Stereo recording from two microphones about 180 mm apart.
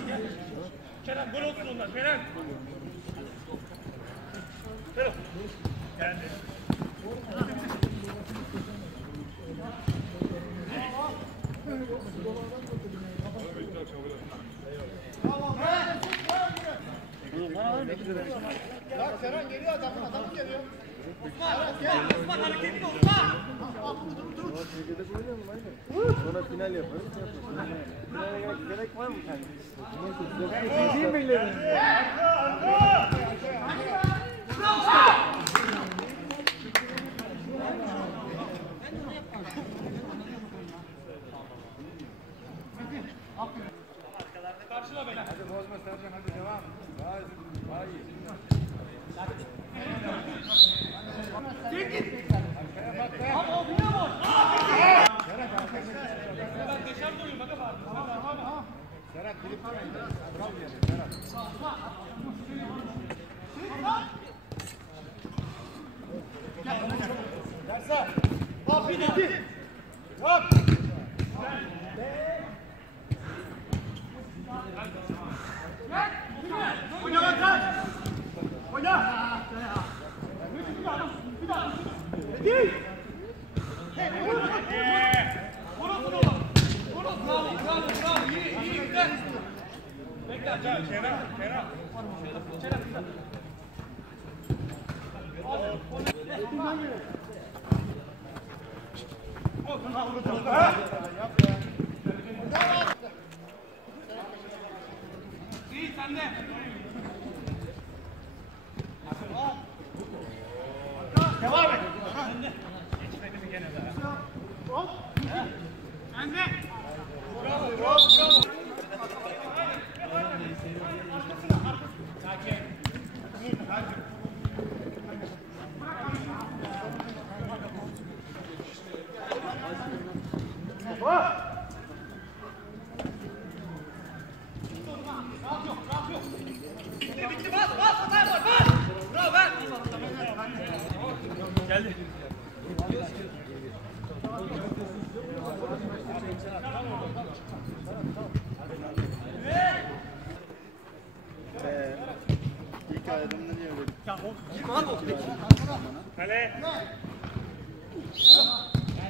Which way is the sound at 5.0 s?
60° right (ahead or behind).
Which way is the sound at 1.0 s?
50° right (ahead or behind).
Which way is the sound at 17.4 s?
55° right (ahead or behind).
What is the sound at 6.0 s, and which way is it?
A man's voice, 45° right (ahead or behind).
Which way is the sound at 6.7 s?
Centre (ahead or behind).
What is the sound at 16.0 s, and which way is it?
Clapping, 35° left (ahead or behind).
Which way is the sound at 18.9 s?
55° left (ahead or behind).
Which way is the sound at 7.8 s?
Centre (ahead or behind).